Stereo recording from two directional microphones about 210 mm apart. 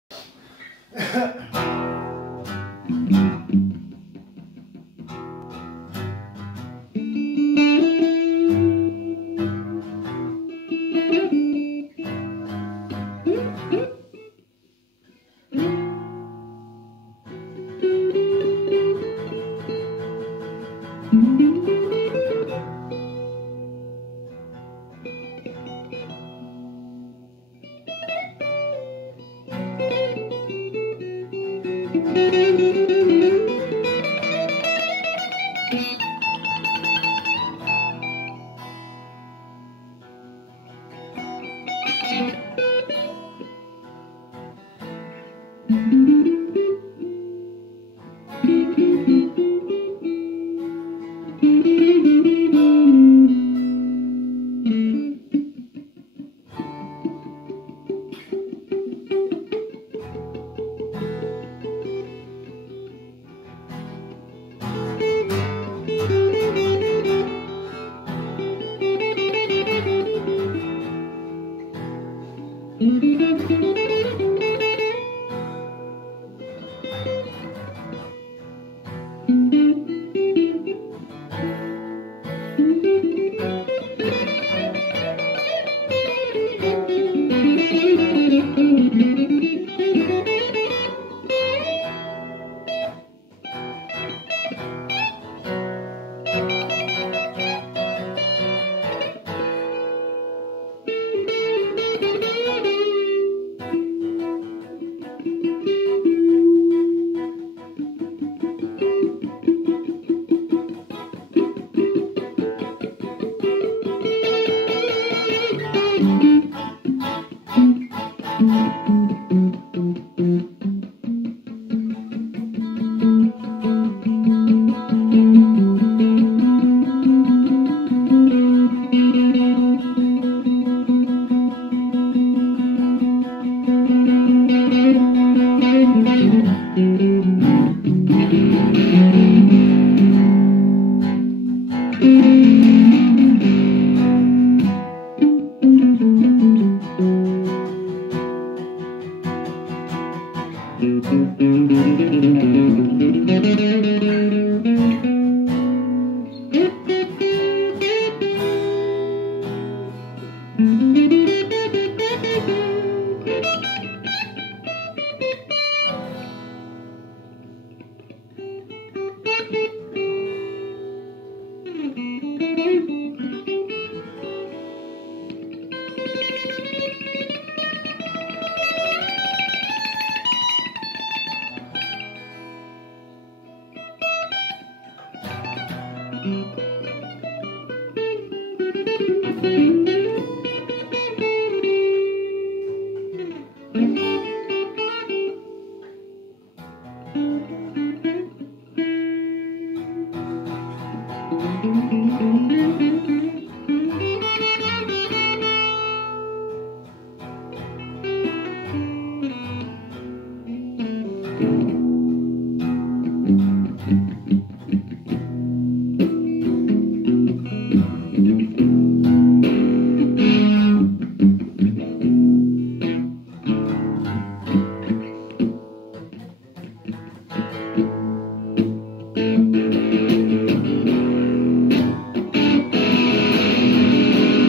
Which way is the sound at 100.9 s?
50° left (ahead or behind).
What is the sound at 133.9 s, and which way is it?
Music, 50° left (ahead or behind).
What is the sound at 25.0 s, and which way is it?
Music, 55° left (ahead or behind).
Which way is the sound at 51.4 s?
50° left (ahead or behind).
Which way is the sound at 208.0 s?
50° left (ahead or behind).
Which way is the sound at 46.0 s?
50° left (ahead or behind).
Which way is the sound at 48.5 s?
50° left (ahead or behind).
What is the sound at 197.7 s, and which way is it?
Music, 50° left (ahead or behind).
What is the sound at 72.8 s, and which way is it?
Music, 50° left (ahead or behind).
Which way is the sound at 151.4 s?
50° left (ahead or behind).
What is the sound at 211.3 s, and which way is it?
Music, 50° left (ahead or behind).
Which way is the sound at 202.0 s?
50° left (ahead or behind).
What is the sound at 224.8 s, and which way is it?
Music, 50° left (ahead or behind).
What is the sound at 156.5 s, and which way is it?
Music, 50° left (ahead or behind).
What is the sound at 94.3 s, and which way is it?
Music, 50° left (ahead or behind).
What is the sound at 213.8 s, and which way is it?
Music, 50° left (ahead or behind).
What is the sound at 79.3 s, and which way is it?
Music, 50° left (ahead or behind).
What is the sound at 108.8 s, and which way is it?
Music, 50° left (ahead or behind).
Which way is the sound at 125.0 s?
50° left (ahead or behind).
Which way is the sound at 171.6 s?
50° left (ahead or behind).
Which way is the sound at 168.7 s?
50° left (ahead or behind).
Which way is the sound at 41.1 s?
50° left (ahead or behind).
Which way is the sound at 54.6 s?
50° left (ahead or behind).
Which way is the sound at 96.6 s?
50° left (ahead or behind).